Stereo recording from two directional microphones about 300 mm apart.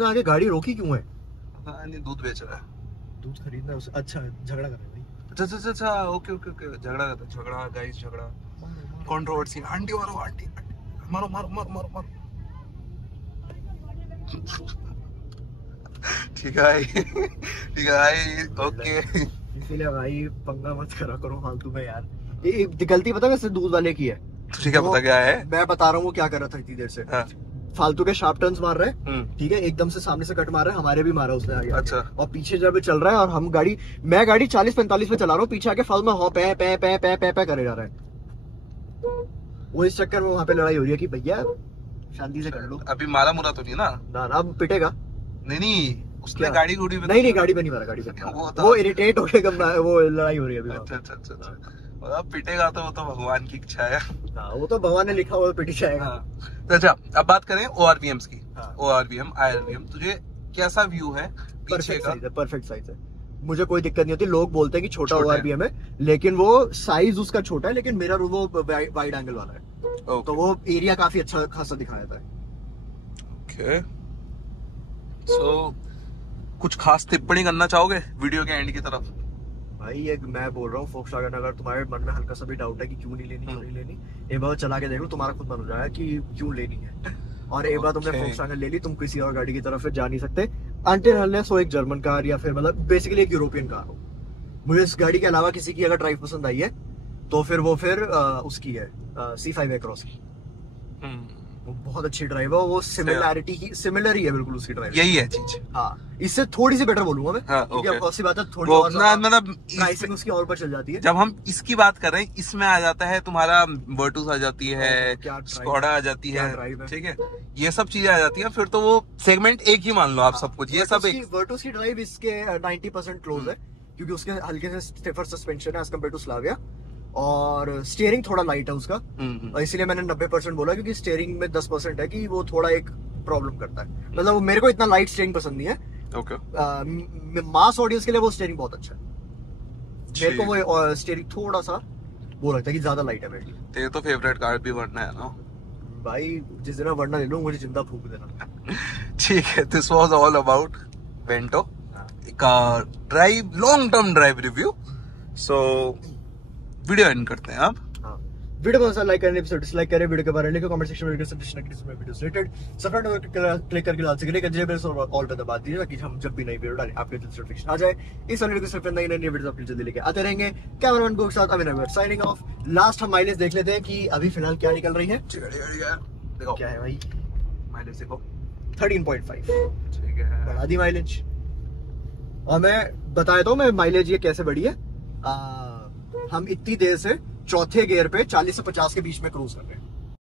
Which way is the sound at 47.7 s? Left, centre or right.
Centre.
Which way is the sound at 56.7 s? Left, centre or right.
Centre.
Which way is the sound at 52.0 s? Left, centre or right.
Centre.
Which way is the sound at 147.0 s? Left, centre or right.
Centre.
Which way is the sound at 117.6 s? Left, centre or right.
Centre.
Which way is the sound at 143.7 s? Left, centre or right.
Centre.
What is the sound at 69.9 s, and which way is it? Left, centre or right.
Speech, centre.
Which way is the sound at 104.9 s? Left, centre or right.
Centre.